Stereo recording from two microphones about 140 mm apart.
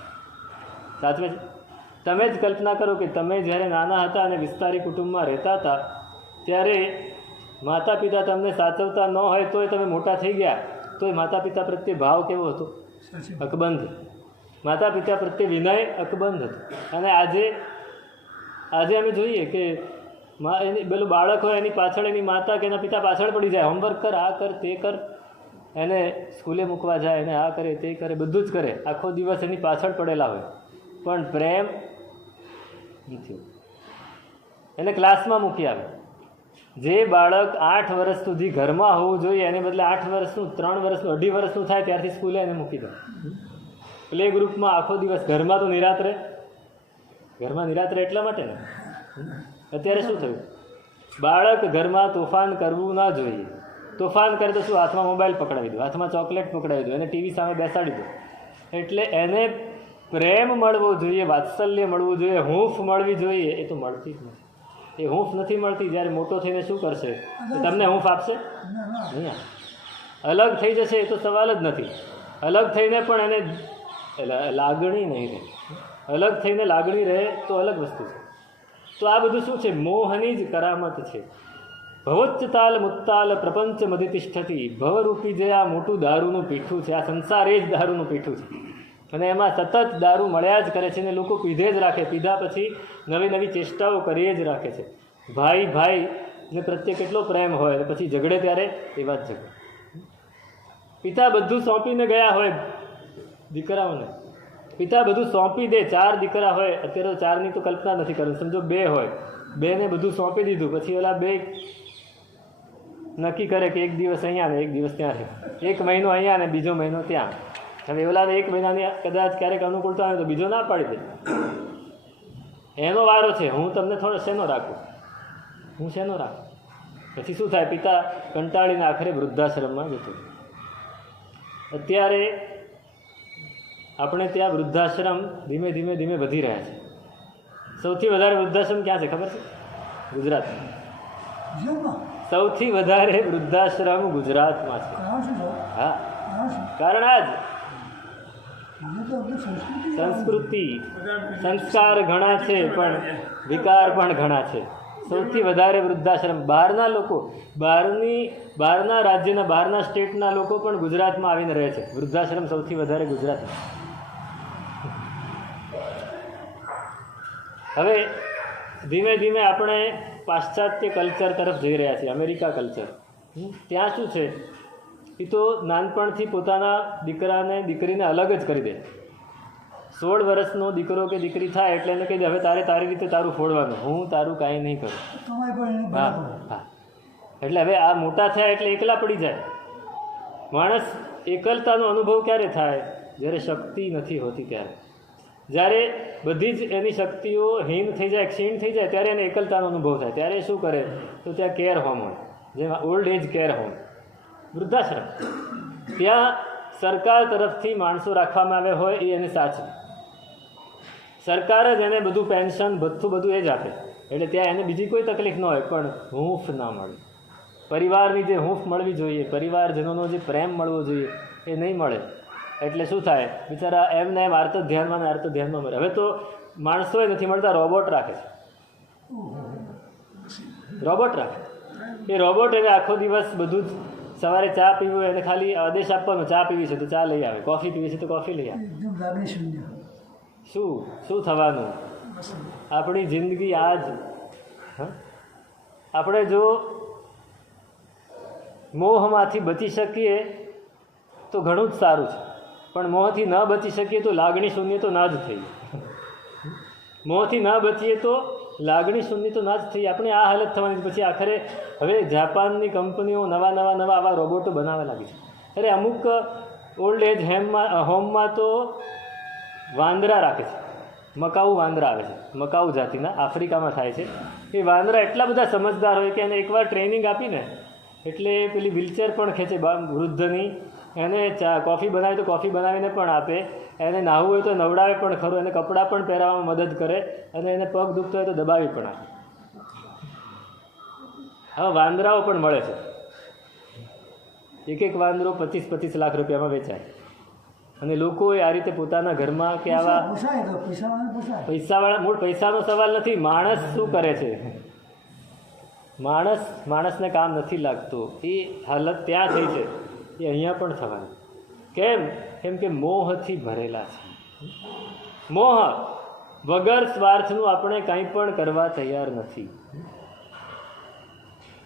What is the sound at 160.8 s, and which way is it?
A man's voice, 35° left (ahead or behind).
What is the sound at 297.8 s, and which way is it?
Speech, 30° left (ahead or behind).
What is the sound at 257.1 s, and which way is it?
A man's voice, 35° left (ahead or behind).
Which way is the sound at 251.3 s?
30° left (ahead or behind).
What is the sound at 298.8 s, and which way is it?
A man's voice, 35° left (ahead or behind).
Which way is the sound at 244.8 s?
30° left (ahead or behind).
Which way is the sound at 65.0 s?
35° left (ahead or behind).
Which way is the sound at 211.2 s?
35° left (ahead or behind).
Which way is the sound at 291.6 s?
35° left (ahead or behind).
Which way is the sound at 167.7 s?
30° left (ahead or behind).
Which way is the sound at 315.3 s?
35° left (ahead or behind).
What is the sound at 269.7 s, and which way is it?
A man's voice, 35° left (ahead or behind).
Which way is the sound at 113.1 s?
35° left (ahead or behind).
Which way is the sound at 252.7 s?
30° left (ahead or behind).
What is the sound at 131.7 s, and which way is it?
Speech, 35° left (ahead or behind).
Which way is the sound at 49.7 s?
35° left (ahead or behind).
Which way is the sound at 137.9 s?
35° left (ahead or behind).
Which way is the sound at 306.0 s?
30° left (ahead or behind).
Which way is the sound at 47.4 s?
35° left (ahead or behind).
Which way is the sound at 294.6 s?
30° left (ahead or behind).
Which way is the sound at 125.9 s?
40° left (ahead or behind).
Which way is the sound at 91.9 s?
35° left (ahead or behind).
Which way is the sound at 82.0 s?
45° left (ahead or behind).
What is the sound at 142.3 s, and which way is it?
Speech, 35° left (ahead or behind).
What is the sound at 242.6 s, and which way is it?
A man's voice, 35° left (ahead or behind).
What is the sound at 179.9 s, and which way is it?
A man's voice, 35° left (ahead or behind).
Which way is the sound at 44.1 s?
40° left (ahead or behind).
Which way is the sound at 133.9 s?
40° left (ahead or behind).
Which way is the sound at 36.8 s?
35° left (ahead or behind).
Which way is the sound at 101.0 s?
30° left (ahead or behind).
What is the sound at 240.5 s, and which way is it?
A man's voice, 35° left (ahead or behind).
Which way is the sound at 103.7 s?
40° left (ahead or behind).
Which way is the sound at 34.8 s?
30° left (ahead or behind).